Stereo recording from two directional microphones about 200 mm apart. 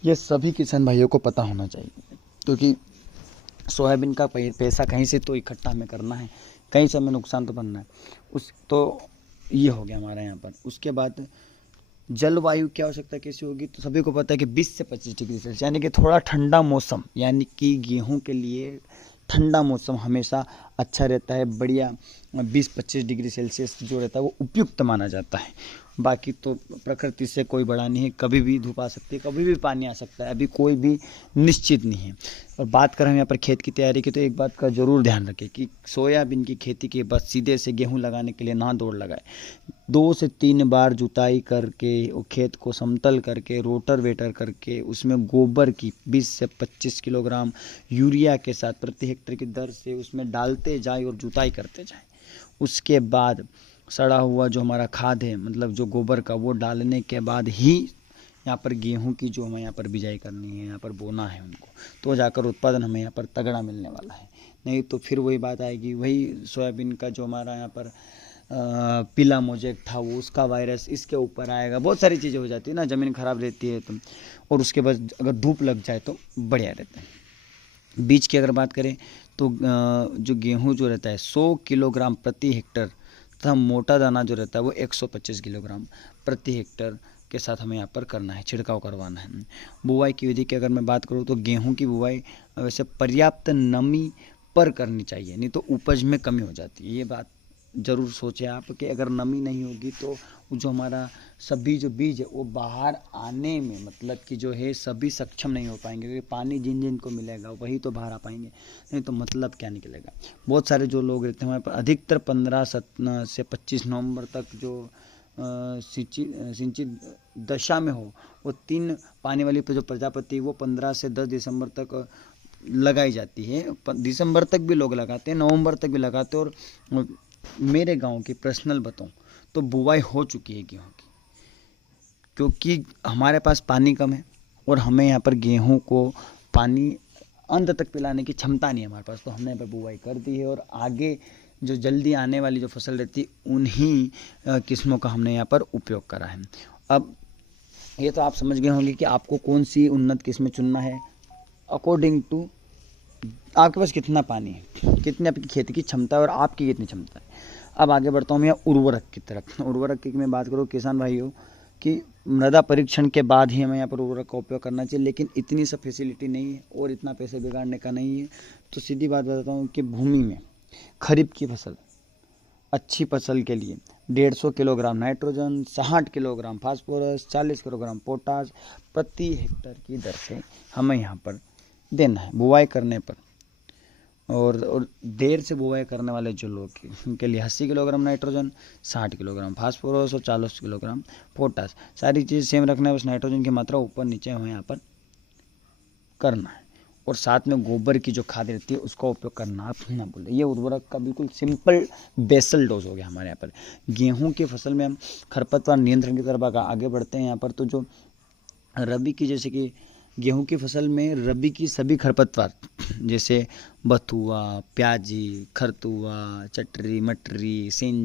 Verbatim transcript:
ये सभी किसान भाइयों को पता होना चाहिए, क्योंकि सोयाबीन का पैसा कहीं से तो इकट्ठा हमें करना है, कहीं से हमें नुकसान तो बनना है। उस तो ये हो गया हमारा यहाँ पर। उसके बाद जलवायु की आवश्यकता कैसी होगी, तो सभी को पता है कि बीस से पच्चीस डिग्री सेल्सियस यानी कि थोड़ा ठंडा मौसम, यानी कि गेहूं के लिए ठंडा मौसम हमेशा अच्छा रहता है, बढ़िया बीस पच्चीस डिग्री सेल्सियस जो रहता है वो उपयुक्त माना जाता है। बाकी तो प्रकृति से कोई बड़ा नहीं है, कभी भी धूप आ सकती है, कभी भी पानी आ सकता है, अभी कोई भी निश्चित नहीं है। और बात करें यहाँ पर खेत की तैयारी की, तो एक बात का ज़रूर ध्यान रखें कि सोयाबीन की खेती के बाद सीधे से गेहूं लगाने के लिए ना दौड़ लगाए, दो से तीन बार जुताई करके वो खेत को समतल करके रोटर वेटर करके उसमें गोबर की बीस से पच्चीस किलोग्राम यूरिया के साथ प्रति हेक्टेयर की दर से उसमें डालते जाए और जुताई करते जाए। उसके बाद सड़ा हुआ जो हमारा खाद है, मतलब जो गोबर का, वो डालने के बाद ही यहाँ पर गेहूं की जो हमें यहाँ पर बिजाई करनी है, यहाँ पर बोना है उनको, तो जाकर उत्पादन हमें यहाँ पर तगड़ा मिलने वाला है। नहीं तो फिर वही बात आएगी, वही सोयाबीन का जो हमारा यहाँ पर आ, पीला मोजेक था वो उसका वायरस इसके ऊपर आएगा, बहुत सारी चीज़ें हो जाती है ना, ज़मीन ख़राब रहती है तो, और उसके बाद अगर धूप लग जाए तो बढ़िया रहता है। बीज की अगर बात करें तो जो गेहूँ जो रहता है सौ किलोग्राम प्रति हेक्टर तथा मोटा दाना जो रहता है वो एक सौ पच्चीस किलोग्राम प्रति हेक्टर के साथ हमें यहाँ पर करना है, छिड़काव करवाना है। बुवाई की विधि की अगर मैं बात करूँ तो गेहूं की बुवाई वैसे पर्याप्त नमी पर करनी चाहिए, नहीं तो उपज में कमी हो जाती है। ये बात ज़रूर सोचें आप कि अगर नमी नहीं होगी तो जो हमारा सभी जो बीज है वो बाहर आने में मतलब कि जो है सभी सक्षम नहीं हो पाएंगे, क्योंकि पानी जिन जिन को मिलेगा वही तो बाहर आ पाएंगे, नहीं तो मतलब क्या निकलेगा। बहुत सारे जो लोग रहते हैं हमारे पास अधिकतर पंद्रह से पच्चीस नवंबर तक जो सिंचित सिंचित दशा में हो वो तीन पानी वाली जो प्रजापति वो पंद्रह से दस दिसंबर तक लगाई जाती है। दिसंबर तक भी लोग लगाते हैं, नवंबर तक भी लगाते हैं। और मेरे गांव की पर्सनल बताऊं तो बुवाई हो चुकी है गेहूं की, क्योंकि हमारे पास पानी कम है और हमें यहाँ पर गेहूं को पानी अंत तक पिलाने की क्षमता नहीं है हमारे पास, तो हमने यहाँ पर बुवाई कर दी है। और आगे जो जल्दी आने वाली जो फसल रहती है उन्हीं किस्मों का हमने यहाँ पर उपयोग करा है। अब ये तो आप समझ गए होंगे कि आपको कौन सी उन्नत किस्में चुनना है अकॉर्डिंग टू आपके पास कितना पानी है, कितनी आपकी खेती की क्षमता है और आपकी कितनी क्षमता है। अब आगे बढ़ता हूँ मैं उर्वरक की तरफ। उर्वरक की मैं बात करूँ किसान भाइयों कि मृदा परीक्षण के बाद ही हमें यहाँ पर उर्वरक का उपयोग करना चाहिए, लेकिन इतनी सब फैसिलिटी नहीं है और इतना पैसे बिगाड़ने का नहीं है। तो सीधी बात बताता हूँ कि भूमि में खरीफ की फसल अच्छी फसल के लिए डेढ़ सौ किलोग्राम नाइट्रोजन, साठ किलोग्राम फास्फोरस, चालीस किलोग्राम पोटास प्रति हेक्टर की दर से हमें यहाँ पर देना है बुवाई करने पर। और और देर से बुवाई करने वाले जो लोग हैं उनके लिए अस्सी किलोग्राम नाइट्रोजन, साठ किलोग्राम फास्फोरस और चालीस किलोग्राम पोटास, सारी चीज़ सेम रखना है, बस नाइट्रोजन की मात्रा ऊपर नीचे हमें यहाँ पर करना है। और साथ में गोबर की जो खाद रहती है उसका उपयोग करना आप ना भूलें। ये उर्वरक का बिल्कुल सिंपल बेसल डोज हो गया हमारे यहाँ पर। गेहूं की फसल में हम खरपतवार नियंत्रण की तरफ आगे बढ़ते हैं यहाँ पर। तो जो रबी की जैसे कि गेहूं की फसल में रबी की सभी खरपतवार जैसे बथुआ, प्याजी, खरतुआ, चटरी, मटरी, सेंज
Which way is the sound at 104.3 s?
55° left (ahead or behind).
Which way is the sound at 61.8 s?
50° left (ahead or behind).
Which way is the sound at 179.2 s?
Centre (ahead or behind).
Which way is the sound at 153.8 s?
35° right (ahead or behind).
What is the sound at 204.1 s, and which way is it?
Speech, 20° left (ahead or behind).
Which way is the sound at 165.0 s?
45° right (ahead or behind).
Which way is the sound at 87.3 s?
55° left (ahead or behind).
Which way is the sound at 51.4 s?
55° left (ahead or behind).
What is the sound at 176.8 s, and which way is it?
Speech, 40° right (ahead or behind).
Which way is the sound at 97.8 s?
45° left (ahead or behind).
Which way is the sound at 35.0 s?
50° left (ahead or behind).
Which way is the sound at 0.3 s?
25° right (ahead or behind).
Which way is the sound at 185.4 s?
55° right (ahead or behind).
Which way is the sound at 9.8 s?
40° right (ahead or behind).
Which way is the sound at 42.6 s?
20° left (ahead or behind).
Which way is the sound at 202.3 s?
35° left (ahead or behind).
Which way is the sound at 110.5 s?
55° left (ahead or behind).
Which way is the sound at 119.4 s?
50° left (ahead or behind).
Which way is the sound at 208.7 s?
5° left (ahead or behind).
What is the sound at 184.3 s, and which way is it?
Speech, 40° left (ahead or behind).